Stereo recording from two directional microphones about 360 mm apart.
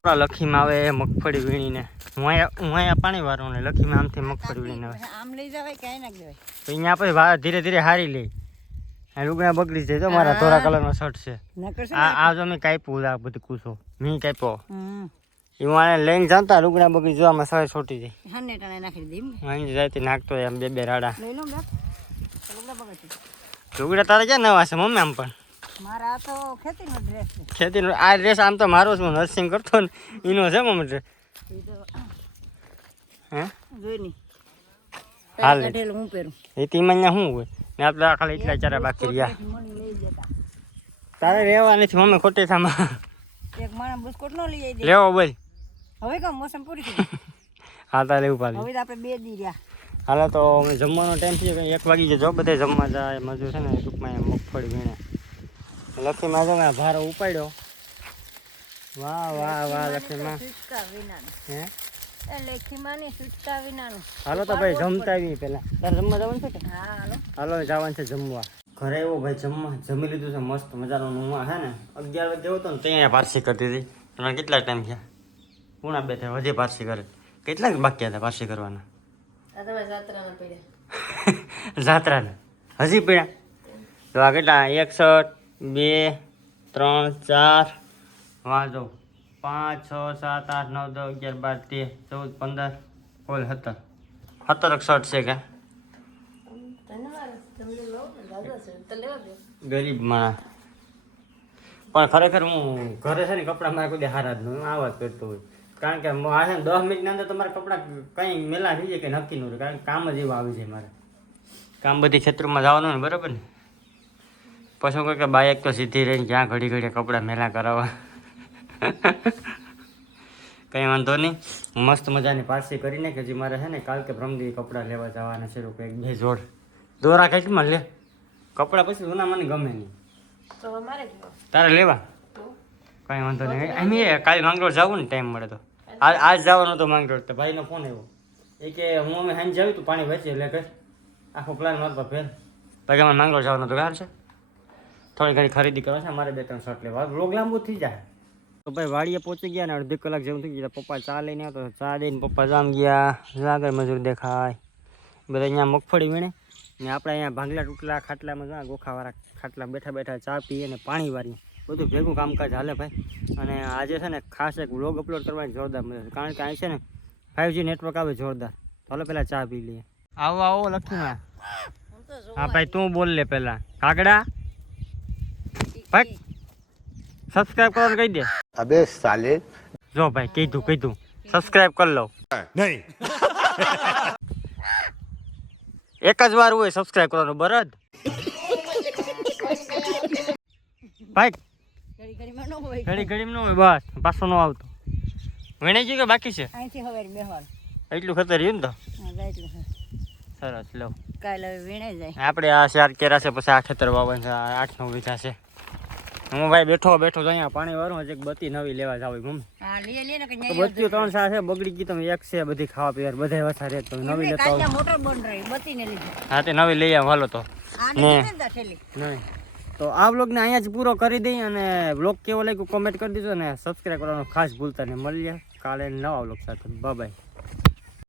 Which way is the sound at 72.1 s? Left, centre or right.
Centre.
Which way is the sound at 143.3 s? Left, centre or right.
Centre.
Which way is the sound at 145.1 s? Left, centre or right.
Right.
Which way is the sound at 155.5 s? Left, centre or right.
Centre.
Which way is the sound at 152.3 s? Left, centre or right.
Right.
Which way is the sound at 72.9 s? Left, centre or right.
Right.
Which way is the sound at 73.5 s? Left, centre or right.
Centre.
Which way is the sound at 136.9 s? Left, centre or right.
Right.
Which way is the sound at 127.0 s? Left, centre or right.
Centre.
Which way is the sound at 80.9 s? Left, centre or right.
Centre.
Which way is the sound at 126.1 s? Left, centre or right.
Right.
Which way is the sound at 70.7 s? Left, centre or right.
Centre.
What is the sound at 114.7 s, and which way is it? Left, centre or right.
A man's voice, centre.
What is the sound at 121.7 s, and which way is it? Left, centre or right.
Speech, right.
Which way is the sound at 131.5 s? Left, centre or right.
Right.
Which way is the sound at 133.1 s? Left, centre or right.
Centre.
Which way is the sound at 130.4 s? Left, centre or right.
Centre.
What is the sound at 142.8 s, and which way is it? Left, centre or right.
Speech, right.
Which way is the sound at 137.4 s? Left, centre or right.
Centre.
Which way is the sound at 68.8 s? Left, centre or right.
Centre.